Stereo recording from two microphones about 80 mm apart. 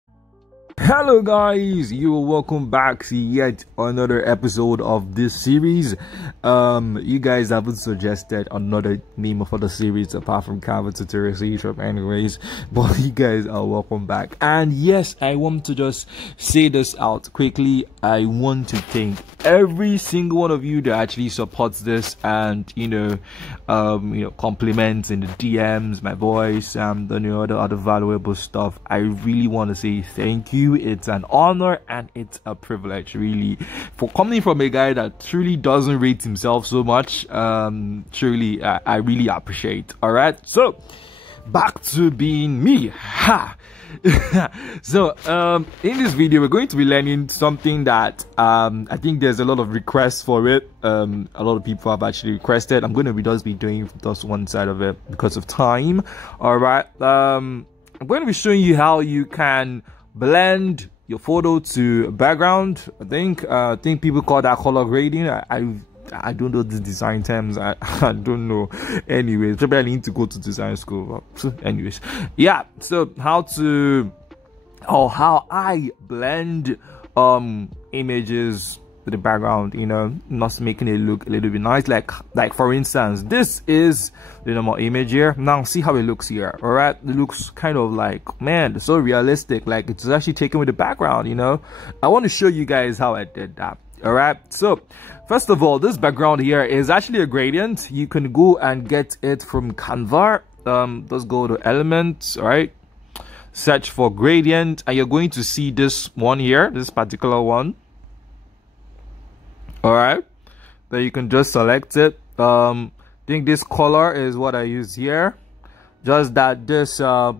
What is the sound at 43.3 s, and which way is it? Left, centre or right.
Speech, left.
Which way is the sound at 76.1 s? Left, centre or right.
Left.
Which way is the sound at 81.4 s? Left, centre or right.
Left.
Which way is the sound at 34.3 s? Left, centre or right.
Centre.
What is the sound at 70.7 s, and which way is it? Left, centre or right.
Speech, left.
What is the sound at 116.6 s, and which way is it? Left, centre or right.
Speech, left.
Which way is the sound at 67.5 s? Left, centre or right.
Left.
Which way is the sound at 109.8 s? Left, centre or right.
Left.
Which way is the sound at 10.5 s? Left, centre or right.
Left.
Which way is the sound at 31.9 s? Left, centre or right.
Centre.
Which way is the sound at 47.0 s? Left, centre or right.
Left.